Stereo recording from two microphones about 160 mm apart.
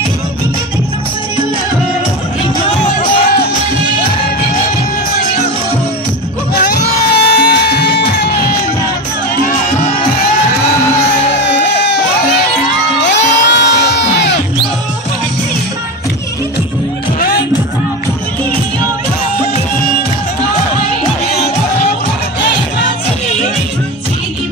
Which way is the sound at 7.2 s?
90° left.